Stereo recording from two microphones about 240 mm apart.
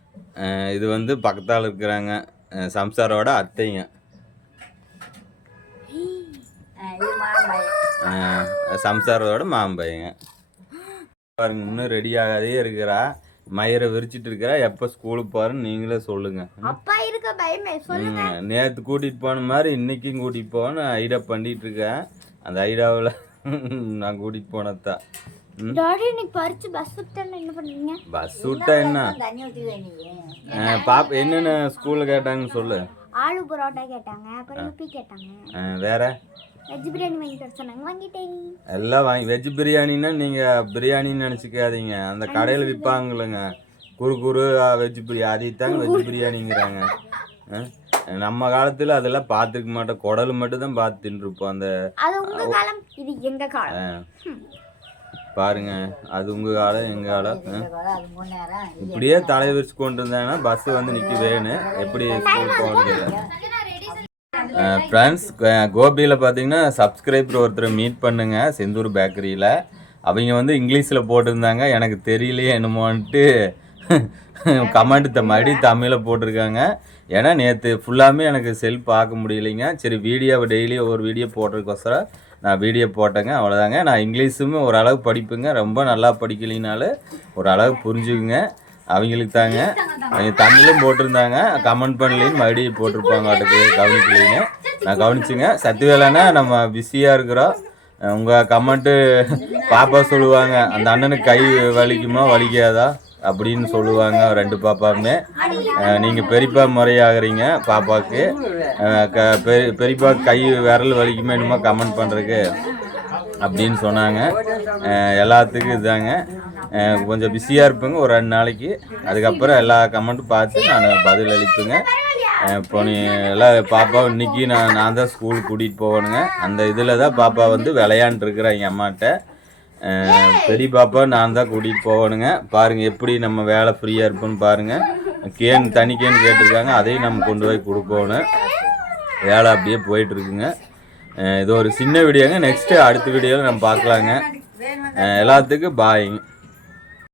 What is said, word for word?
அ இது வந்து பக்கத்தால இருக்கிறாங்க. அ சம்சாரோட அத்தைங்க. ஆ இது மாம்பழம். ஆ சம்சாரோட மாம்பழங்க. பாருங்க இன்னும் ரெடி ஆகாதே இருக்கிறா. மயிரை விரிச்சிட்டு இருக்கிறா. எப்போ ஸ்கூலுக்கு போறேன்னு நீங்களே சொல்லுங்க. அப்பா இருக்க பயமே சொல்லுங்க. நேற்று கூட்டிகிட்டு போன மாதிரி இன்னைக்கும் கூட்டிகிட்டு போகணும்னு ஐடியா பண்ணிட்டு இருக்கேன். அந்த ஐடியாவில் நான் கூட்டிகிட்டு போனதான். பஸ் விட்டா என்ன பாப்பா என்னென்ன ஸ்கூல்ல கேட்டாங்கன்னு சொல்லு. ஆலு பரோட்டா கேட்டாங்க, அப்புறம் யூபி கேட்டாங்க. வேற வெஜ் பிரியாணி வாங்கி தர சொன்னாங்க, வாங்கிட்டேன். எல்லாம் வாங்கி வெஜ் பிரியாணின்னா நீங்க பிரியாணின்னு நினைச்சுக்காதீங்க. அந்த கடையில் விற்பாங்களேங்க குறு குறு வெஜ் பிரியாணி, அதைத்தாங்க வெஜ் பிரியாணிங்கிறாங்க. நம்ம காலத்துல அதெல்லாம் பார்த்துக்க மாட்டோம். குடல் மட்டும் தான் பார்த்து தின்றுப்போம். அந்த இது எங்க காலம் பாருங்க. அது உங்க காலம் எங்க காலம். இப்படியே தலை விரிச்சு கொண்டு இருந்தாங்கன்னா பஸ் வந்து நிக்க வேணும். எப்படி ஸ்கூல் போகிறது. ஃப்ரெண்ட்ஸ் கோபியில் பார்த்தீங்கன்னா சப்ஸ்கிரைபர் ஒருத்தர் மீட் பண்ணுங்க செந்தூர் பேக்கரியில். அவங்க வந்து இங்கிலீஷில் போட்டிருந்தாங்க. எனக்கு தெரியலையே என்னமோன்ட்டு கமெண்ட் மறுபடி தமிழில் போட்டிருக்காங்க. ஏன்னா நேற்று ஃபுல்லாமே எனக்கு செல் பார்க்க முடியலைங்க. சரி வீடியோவை டெய்லி ஒரு வீடியோ போடுறதுக்கோசரம் நான் வீடியோ போட்டேங்க. அவ்வளோதாங்க. நான் இங்கிலீஷுமே ஓரளவு படிப்புங்க. ரொம்ப நல்லா படிக்கலினாலும் ஓரளவு புரிஞ்சுக்குங்க. அவங்களுக்கு தாங்க. அவங்க தமிழும் போட்டிருந்தாங்க. கமெண்ட் பண்ணலைன்னு மறுபடியும் போட்டிருப்பாங்க. அதுக்கு கவனிக்கலைங்க. நான் கவனிச்சுங்க. சத்திவேலைன்னா நம்ம பிஸியாக இருக்கிறோம். உங்கள் கமெண்ட்டு பாப்பா சொல்லுவாங்க அந்த அண்ணனுக்கு கை வலிக்குமா வலிக்காதா அப்படின்னு சொல்லுவாங்க. ரெண்டு பாப்பாவுமே நீங்கள் பெரியப்பா முறையாகிறீங்க. பாப்பாவுக்கு க பெரி பெரியப்பா கை விரல் வலிக்குமா என்னமோ கமெண்ட் பண்ணுறதுக்கு அப்படின்னு சொன்னாங்க. எல்லாத்துக்கும் இதுதாங்க. கொஞ்சம் பிஸியாக இருப்பேங்க ஒரு ரெண்டு நாளைக்கு. அதுக்கப்புறம் எல்லா கமெண்ட்டும் பார்த்து நான் பதில் அளிப்பேங்க. இப்போ நீ எல்லாம் பாப்பா இன்னைக்கு நான் நான் தான் ஸ்கூலுக்கு கூட்டிகிட்டு போகணுங்க. அந்த இதில் தான் பாப்பா வந்து விளையாண்டுருக்குறேன் எங்கள் அம்மாட்ட. பெரிய பாப்பா நான் தான் கூட்டிகிட்டு போகணுங்க. பாருங்கள் எப்படி நம்ம வேலை ஃப்ரீயாக இருப்போன்னு பாருங்கள். கேன் தனி கேன் கேட்டிருக்காங்க. அதையும் நம்ம கொண்டு போய் கொடுக்கணும். வேலை அப்படியே போயிட்டுருக்குங்க. இது ஒரு சின்ன வீடியோங்க. நெக்ஸ்ட்டு அடுத்த வீடியோவில் நம்ம பார்க்கலாங்க. எல்லாத்துக்கும் பாய்ங்க.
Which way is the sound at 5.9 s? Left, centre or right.
Centre.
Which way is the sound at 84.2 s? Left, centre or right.
Centre.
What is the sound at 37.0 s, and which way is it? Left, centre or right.
A woman's voice, centre.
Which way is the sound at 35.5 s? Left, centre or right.
Centre.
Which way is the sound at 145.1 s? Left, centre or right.
Centre.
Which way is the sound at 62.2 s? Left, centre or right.
Centre.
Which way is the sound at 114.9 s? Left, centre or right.
Centre.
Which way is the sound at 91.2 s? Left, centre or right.
Centre.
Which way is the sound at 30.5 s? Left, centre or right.
Centre.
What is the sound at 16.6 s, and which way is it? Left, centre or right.
A woman's voice, centre.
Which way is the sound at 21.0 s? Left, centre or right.
Centre.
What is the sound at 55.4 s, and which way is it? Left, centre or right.
Speech, centre.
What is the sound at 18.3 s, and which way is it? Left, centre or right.
Speech, centre.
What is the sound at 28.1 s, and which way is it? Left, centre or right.
Speech, centre.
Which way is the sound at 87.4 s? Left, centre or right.
Centre.